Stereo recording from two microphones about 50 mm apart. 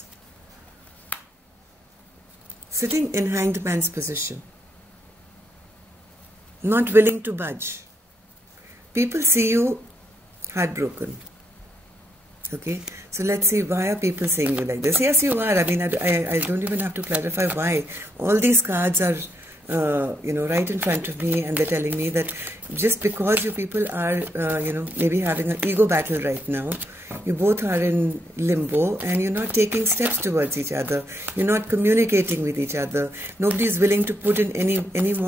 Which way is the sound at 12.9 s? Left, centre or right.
Right.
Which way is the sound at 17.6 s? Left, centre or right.
Right.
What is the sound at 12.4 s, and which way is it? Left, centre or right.
Speech, right.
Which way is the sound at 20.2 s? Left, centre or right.
Right.